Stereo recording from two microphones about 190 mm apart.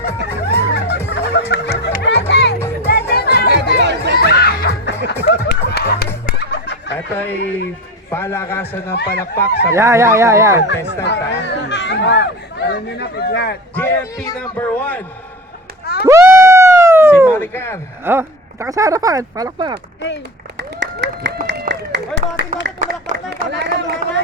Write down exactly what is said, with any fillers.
Ito ay palakasan ng palakpak sa yeah, yeah, yeah, yeah. contestant, ha? Alam niyo na, kidlat. G M P number one. Woo! Si Maricar. Oh, taka sa harapan, palakpak. Hey! Ay, bakit bakit palakpak na? Palakpak na!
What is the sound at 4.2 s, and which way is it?
Music, 55° left (ahead or behind).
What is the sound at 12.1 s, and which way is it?
Speech, 65° left (ahead or behind).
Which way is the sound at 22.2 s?
40° right (ahead or behind).